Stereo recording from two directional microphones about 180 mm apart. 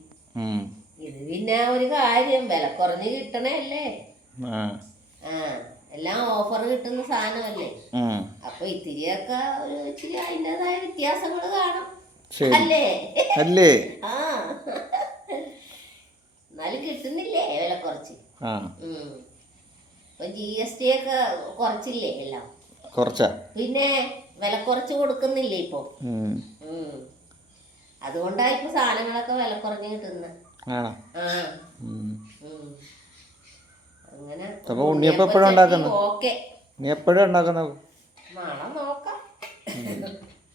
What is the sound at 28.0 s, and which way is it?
A man's voice, 20° right (ahead or behind).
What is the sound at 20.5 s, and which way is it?
A man's voice, 20° right (ahead or behind).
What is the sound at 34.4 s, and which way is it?
A man's voice, 25° right (ahead or behind).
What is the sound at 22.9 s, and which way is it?
A man's voice, 20° right (ahead or behind).